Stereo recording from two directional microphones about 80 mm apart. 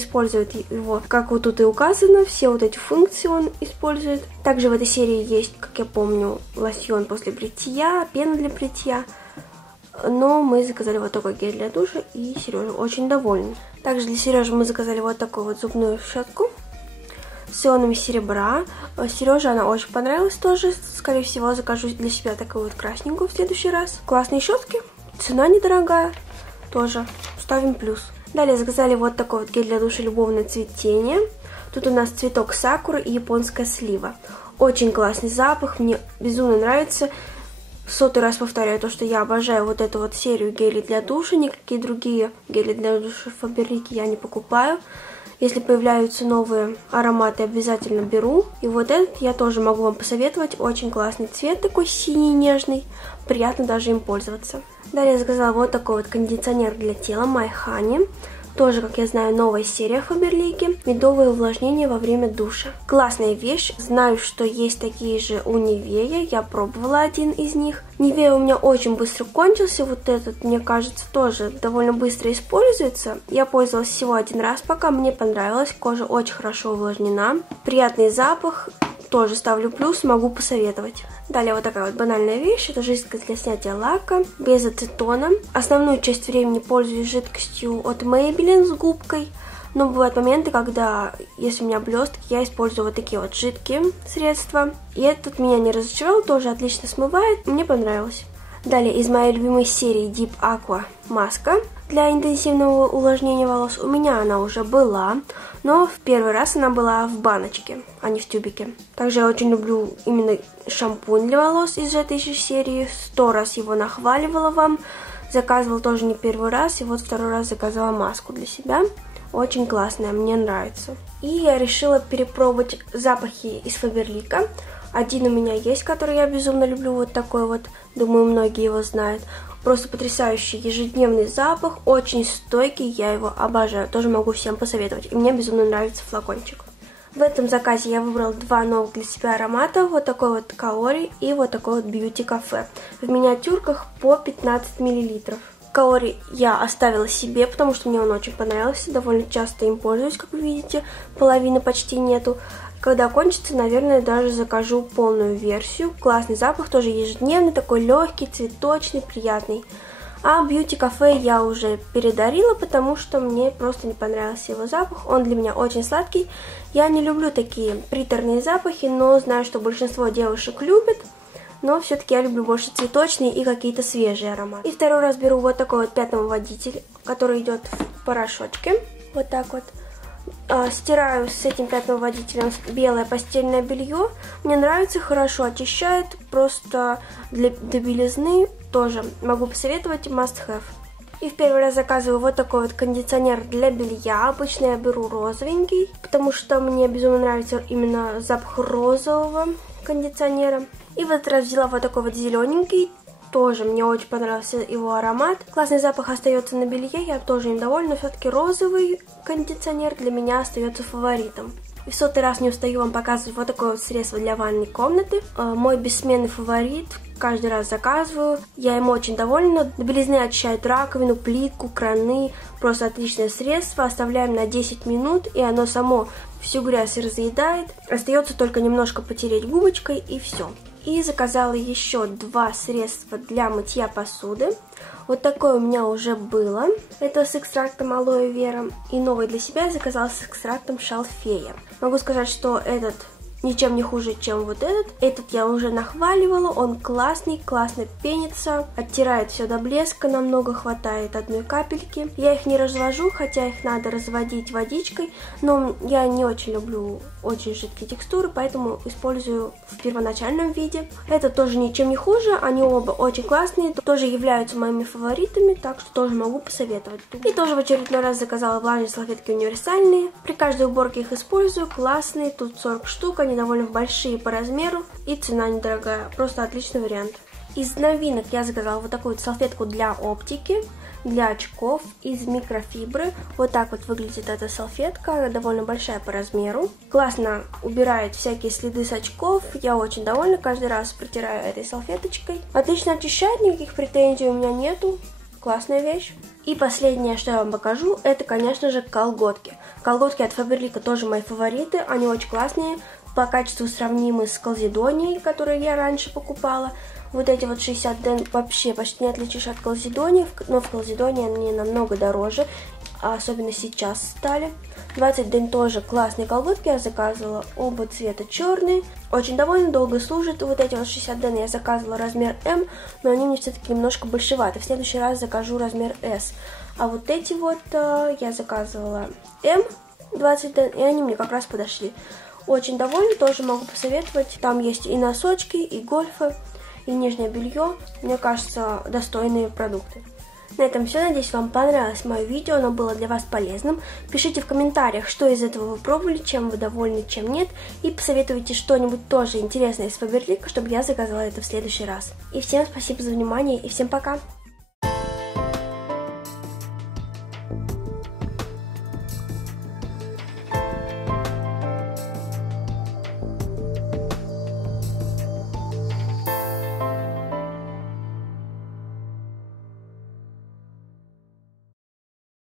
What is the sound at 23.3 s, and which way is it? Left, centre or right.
Speech, right.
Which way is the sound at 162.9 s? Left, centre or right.
Right.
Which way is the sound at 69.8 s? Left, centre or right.
Right.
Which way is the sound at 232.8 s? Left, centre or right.
Right.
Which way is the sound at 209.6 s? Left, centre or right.
Right.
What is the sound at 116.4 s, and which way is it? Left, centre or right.
Speech, right.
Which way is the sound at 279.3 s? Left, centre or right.
Right.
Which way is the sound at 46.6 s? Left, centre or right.
Right.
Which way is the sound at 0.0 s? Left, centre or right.
Right.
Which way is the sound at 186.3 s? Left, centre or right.
Right.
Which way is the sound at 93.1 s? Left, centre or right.
Right.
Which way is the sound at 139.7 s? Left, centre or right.
Right.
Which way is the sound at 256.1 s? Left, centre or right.
Right.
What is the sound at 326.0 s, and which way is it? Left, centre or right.
A woman's voice, right.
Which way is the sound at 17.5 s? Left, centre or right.
Right.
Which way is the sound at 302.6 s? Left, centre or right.
Right.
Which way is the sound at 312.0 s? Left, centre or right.
Right.